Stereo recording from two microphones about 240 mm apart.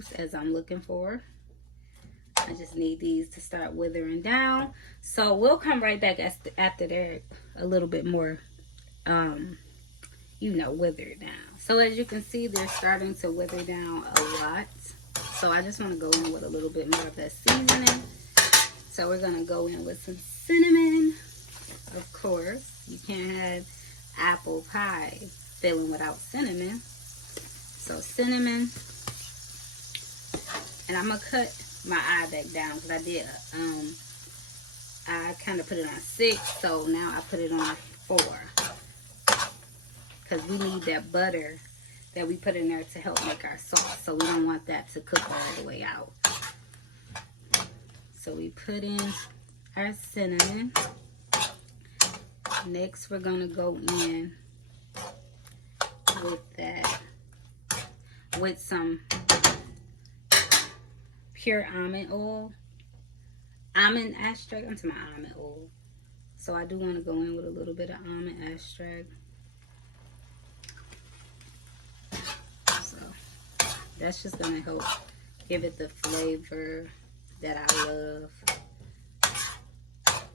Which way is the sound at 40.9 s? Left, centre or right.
Left.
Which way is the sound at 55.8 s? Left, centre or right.
Centre.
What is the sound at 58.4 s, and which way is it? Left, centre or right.
Dishes, left.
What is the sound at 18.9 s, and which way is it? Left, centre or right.
Speech, left.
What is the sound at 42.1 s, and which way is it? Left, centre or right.
Speech, left.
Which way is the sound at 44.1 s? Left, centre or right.
Left.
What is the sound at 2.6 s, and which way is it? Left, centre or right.
A woman's voice, left.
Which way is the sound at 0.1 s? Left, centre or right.
Left.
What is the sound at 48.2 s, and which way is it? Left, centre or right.
Dishes, left.